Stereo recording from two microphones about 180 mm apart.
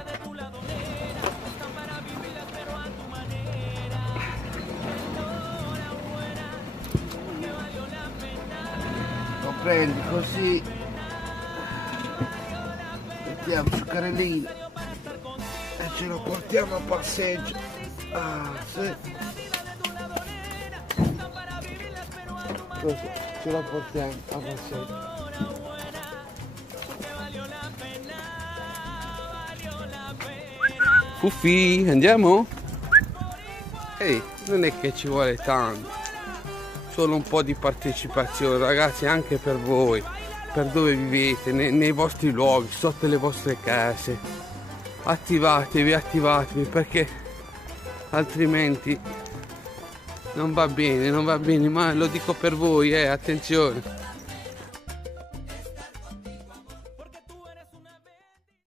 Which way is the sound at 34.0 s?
15° right (ahead or behind).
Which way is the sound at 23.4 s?
Centre (ahead or behind).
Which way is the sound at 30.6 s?
Centre (ahead or behind).